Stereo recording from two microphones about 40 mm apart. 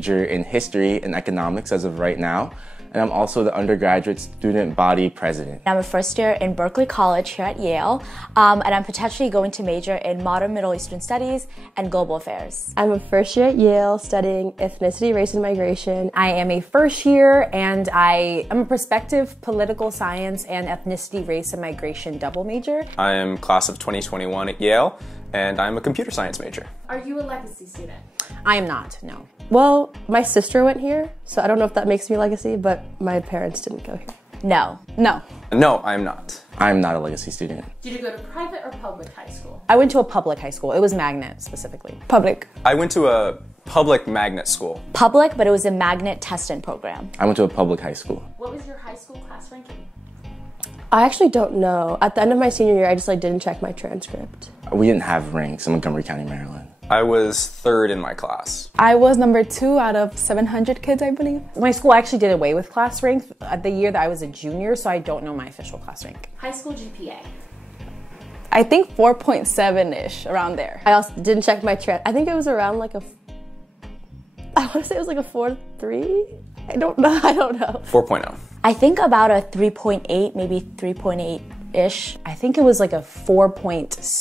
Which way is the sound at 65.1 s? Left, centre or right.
Right.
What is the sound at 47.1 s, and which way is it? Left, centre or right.
Speech, right.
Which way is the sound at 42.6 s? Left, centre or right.
Centre.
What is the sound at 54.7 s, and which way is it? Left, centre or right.
A woman's voice, right.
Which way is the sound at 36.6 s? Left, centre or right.
Right.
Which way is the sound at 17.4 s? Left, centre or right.
Right.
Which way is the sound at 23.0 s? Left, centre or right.
Centre.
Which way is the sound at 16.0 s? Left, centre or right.
Right.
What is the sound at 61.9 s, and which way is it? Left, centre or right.
Speech, right.